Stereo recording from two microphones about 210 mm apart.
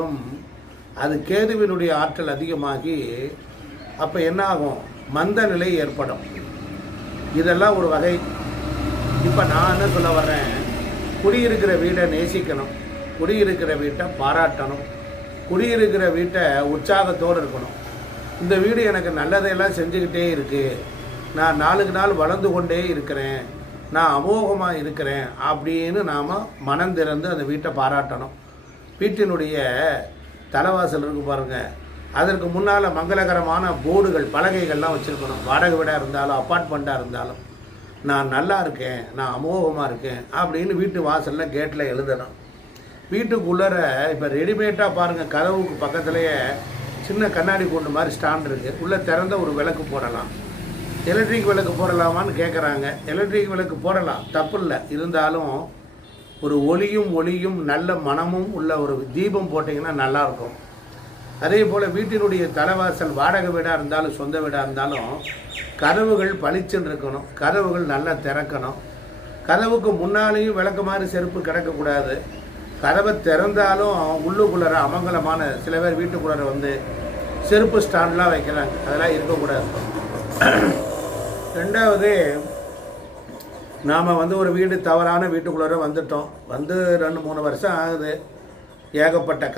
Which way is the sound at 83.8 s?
5° left (ahead or behind).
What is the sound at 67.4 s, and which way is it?
A man's voice, 5° left (ahead or behind).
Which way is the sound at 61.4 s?
5° left (ahead or behind).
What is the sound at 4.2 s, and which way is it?
A man's voice, 5° left (ahead or behind).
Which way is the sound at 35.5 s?
5° left (ahead or behind).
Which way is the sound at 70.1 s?
5° left (ahead or behind).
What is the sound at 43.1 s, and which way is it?
Speech, 5° left (ahead or behind).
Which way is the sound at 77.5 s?
5° left (ahead or behind).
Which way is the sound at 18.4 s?
5° left (ahead or behind).